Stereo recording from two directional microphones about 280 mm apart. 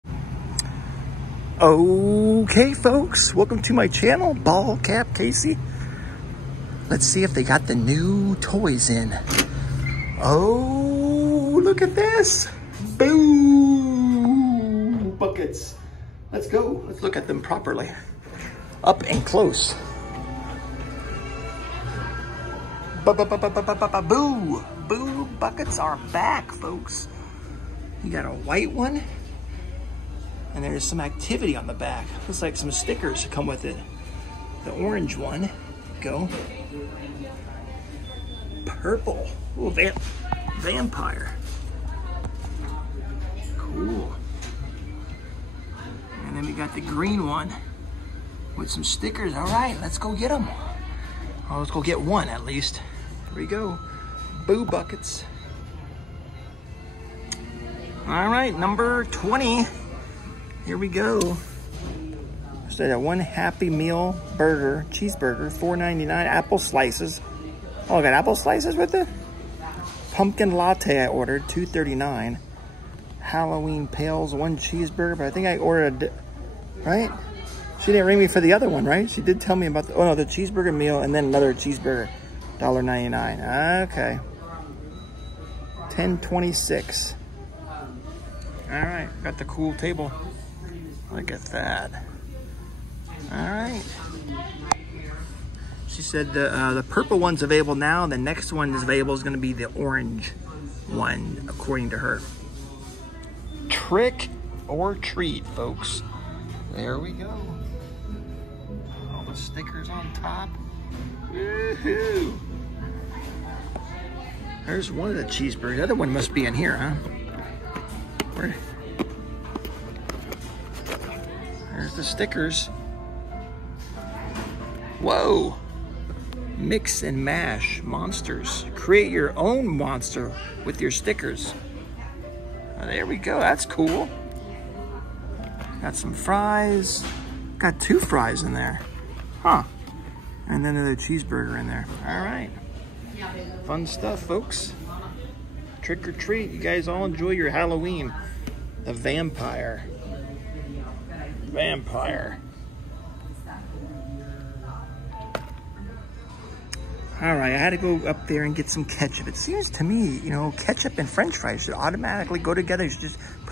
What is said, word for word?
Okay, folks, welcome to my channel, Ball Cap Casey. Let's see if they got the new toys in. Oh, look at this. Boo! Buckets. Let's go. Let's look at them properly. Up and close. Boo! Boo buckets are back, folks. You got a white one. And there's some activity on the back. Looks like some stickers come with it. The orange one, go. Purple, oh, va vampire. Cool. And then we got the green one with some stickers. All right, let's go get them. Oh, let's go get one at least. Here we go, Boo buckets. All right, number twenty. Here we go. So that one Happy Meal burger, cheeseburger, four ninety-nine. Apple slices. Oh, I got apple slices with it. Pumpkin latte I ordered, two thirty-nine. Halloween Pails, one cheeseburger, but I think I ordered, right? She didn't ring me for the other one, right? She did tell me about the, oh no, the cheeseburger meal and then another cheeseburger, one ninety-nine. Okay. ten twenty-six. All right, got the cool table. Look at that. All right. She said the, uh, the purple one's available now. The next one is available is going to be the orange one, according to her. Trick or treat, folks. There we go. All the stickers on top. Woohoo! There's one of the cheeseburgers. The other one must be in here, huh? Where? There's the stickers. Whoa. Mix and mash monsters. Create your own monster with your stickers. Oh, there we go. That's cool. Got some fries. Got two fries in there. Huh. And then another cheeseburger in there. All right. Fun stuff, folks. Trick or treat. You guys all enjoy your Halloween. The vampire. Vampire. All right, I had to go up there and get some ketchup. It seems to me, you know, ketchup and French fries should automatically go together. You should just put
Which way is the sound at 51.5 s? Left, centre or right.
Centre.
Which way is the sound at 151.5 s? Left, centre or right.
Centre.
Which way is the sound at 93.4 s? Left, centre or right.
Centre.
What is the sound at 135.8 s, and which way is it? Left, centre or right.
Speech, centre.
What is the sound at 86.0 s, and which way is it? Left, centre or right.
Speech, centre.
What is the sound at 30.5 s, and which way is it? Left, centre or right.
A man's voice, centre.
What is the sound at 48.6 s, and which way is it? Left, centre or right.
Speech, centre.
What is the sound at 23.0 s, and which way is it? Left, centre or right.
Speech, centre.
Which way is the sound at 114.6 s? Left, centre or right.
Centre.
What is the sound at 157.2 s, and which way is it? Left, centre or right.
Speech, centre.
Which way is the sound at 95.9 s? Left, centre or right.
Centre.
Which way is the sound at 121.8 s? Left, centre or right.
Centre.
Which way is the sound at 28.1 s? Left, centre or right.
Centre.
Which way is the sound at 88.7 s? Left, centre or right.
Centre.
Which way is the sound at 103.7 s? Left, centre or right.
Centre.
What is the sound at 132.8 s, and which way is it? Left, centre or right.
Speech, centre.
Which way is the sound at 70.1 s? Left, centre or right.
Centre.